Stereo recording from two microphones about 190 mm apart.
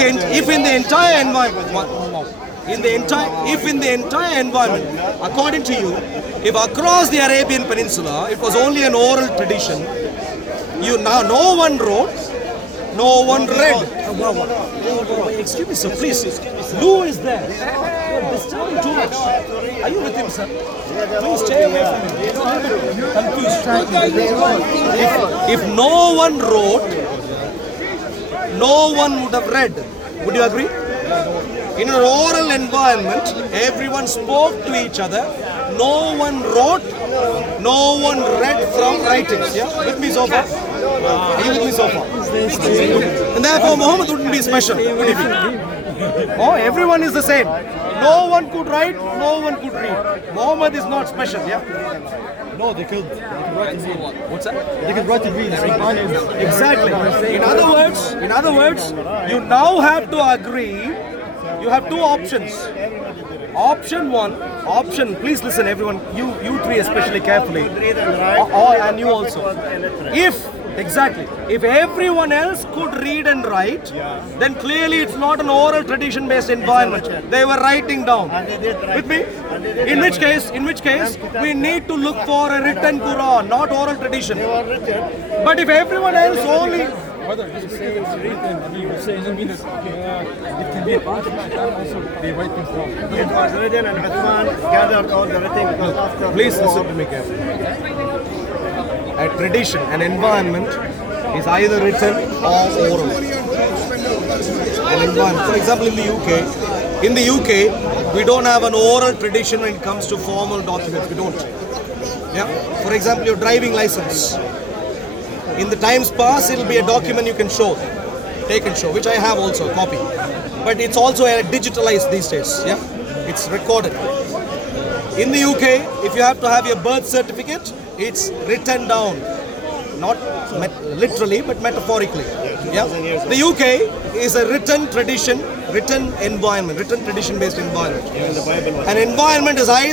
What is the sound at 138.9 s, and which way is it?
A man's voice, centre (ahead or behind).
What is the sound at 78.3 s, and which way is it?
Speech, 35° left (ahead or behind).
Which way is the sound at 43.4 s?
Centre (ahead or behind).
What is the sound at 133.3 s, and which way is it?
A man's voice, centre (ahead or behind).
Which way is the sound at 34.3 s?
10° left (ahead or behind).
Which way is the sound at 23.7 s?
30° left (ahead or behind).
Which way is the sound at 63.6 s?
5° left (ahead or behind).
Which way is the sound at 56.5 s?
40° left (ahead or behind).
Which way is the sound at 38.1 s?
5° left (ahead or behind).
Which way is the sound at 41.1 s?
35° left (ahead or behind).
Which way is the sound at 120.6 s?
5° left (ahead or behind).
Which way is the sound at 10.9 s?
5° left (ahead or behind).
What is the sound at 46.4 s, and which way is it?
Speech, centre (ahead or behind).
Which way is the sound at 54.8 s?
50° right (ahead or behind).